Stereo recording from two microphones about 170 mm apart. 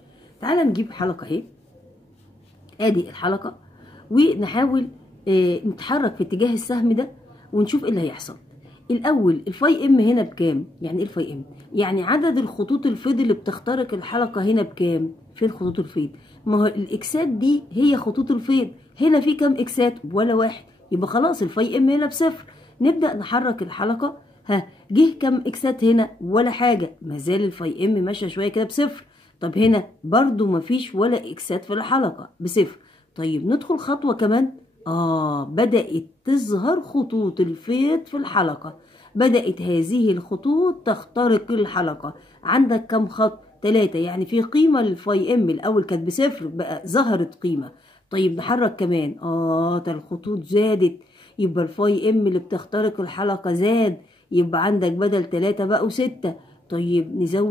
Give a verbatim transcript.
تعالى نجيب حلقه اهي، ادي الحلقه، ونحاول اه نتحرك في اتجاه السهم ده ونشوف ايه اللي هيحصل. الاول الفاي ام هنا بكام؟ يعني ايه الفاي ام؟ يعني عدد الخطوط الفيض اللي بتخترق الحلقه هنا بكام؟ فين خطوط الفيض؟ ما هو الاكسات دي هي خطوط الفيض، هنا في كام اكسات؟ ولا واحد، يبقى خلاص الفاي ام هنا بصفر. نبدا نحرك الحلقه، ها جه كام اكسات هنا؟ ولا حاجه، ما زال الفاي ام ماشيه شويه كده بصفر. طب هنا برضو مفيش ولا اكسات في الحلقه بصفر. طيب ندخل خطوه كمان، اه بدات تظهر خطوط الفيض في الحلقه، بدات هذه الخطوط تخترق الحلقه. عندك كام خط؟ ثلاثة، يعني في قيمه للفاي ام، الاول كانت بصفر بقى ظهرت قيمه. طيب نحرك كمان، اه ده الخطوط زادت، يبقى الفاي ام اللي بتخترق الحلقه زاد، يبقى عندك بدل ثلاثة بقوا ستة. طيب نزود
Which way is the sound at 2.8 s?
25° left (ahead or behind).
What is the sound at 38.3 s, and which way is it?
A woman's voice, 25° left (ahead or behind).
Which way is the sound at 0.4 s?
25° left (ahead or behind).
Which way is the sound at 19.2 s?
25° left (ahead or behind).